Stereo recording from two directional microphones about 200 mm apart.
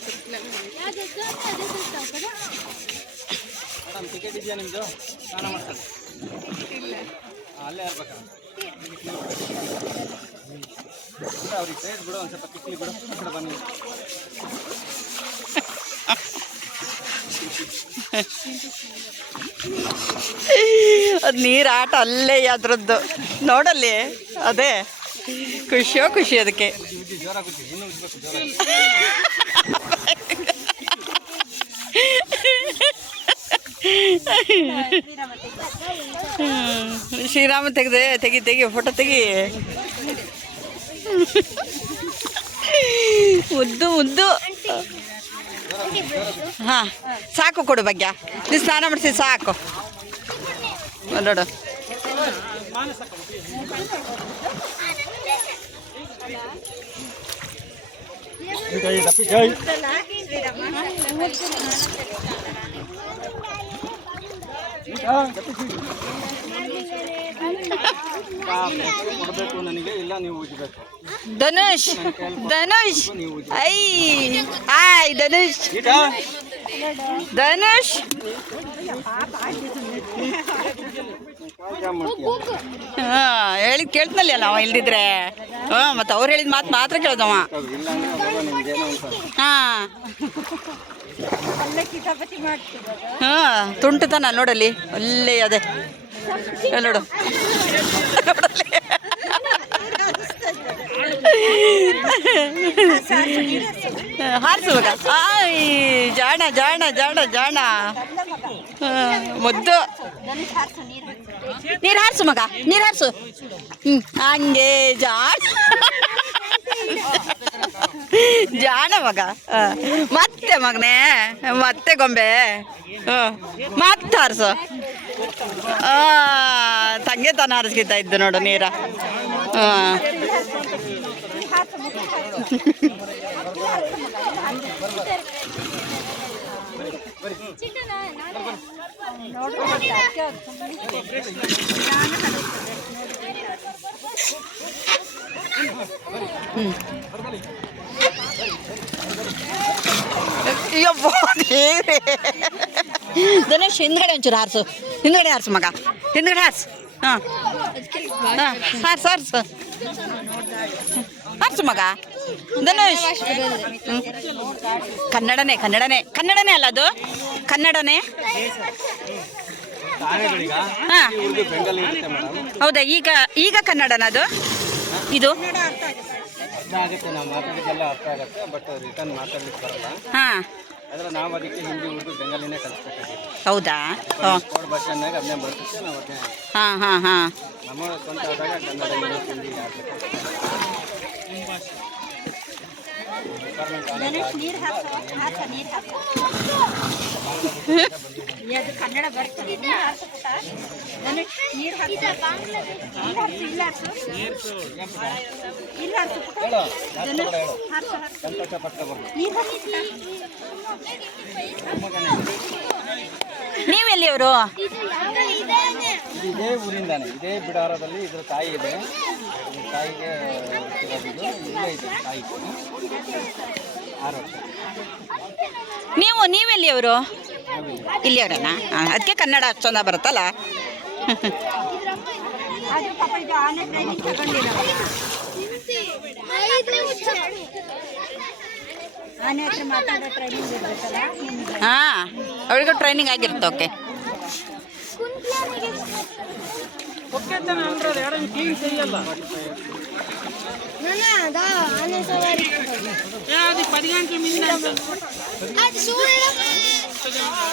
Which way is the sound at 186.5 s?
10° left (ahead or behind).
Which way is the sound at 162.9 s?
40° left (ahead or behind).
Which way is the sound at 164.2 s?
30° left (ahead or behind).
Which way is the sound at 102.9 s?
55° left (ahead or behind).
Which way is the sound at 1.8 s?
65° left (ahead or behind).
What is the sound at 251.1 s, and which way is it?
A child's voice, 30° left (ahead or behind).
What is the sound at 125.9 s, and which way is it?
Speech, 5° left (ahead or behind).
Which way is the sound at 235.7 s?
55° left (ahead or behind).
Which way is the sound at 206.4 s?
25° left (ahead or behind).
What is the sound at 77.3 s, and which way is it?
Speech, 5° left (ahead or behind).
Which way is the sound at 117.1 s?
10° left (ahead or behind).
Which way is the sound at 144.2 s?
60° left (ahead or behind).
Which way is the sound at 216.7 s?
30° left (ahead or behind).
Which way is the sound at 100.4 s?
50° left (ahead or behind).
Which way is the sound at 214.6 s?
55° left (ahead or behind).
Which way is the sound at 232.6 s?
40° left (ahead or behind).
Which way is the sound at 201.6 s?
50° left (ahead or behind).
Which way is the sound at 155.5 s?
15° left (ahead or behind).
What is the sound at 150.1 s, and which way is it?
Dog, 25° left (ahead or behind).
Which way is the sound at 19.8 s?
Centre (ahead or behind).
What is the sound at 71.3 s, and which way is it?
Speech, 5° left (ahead or behind).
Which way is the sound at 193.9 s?
35° left (ahead or behind).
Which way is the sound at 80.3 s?
35° left (ahead or behind).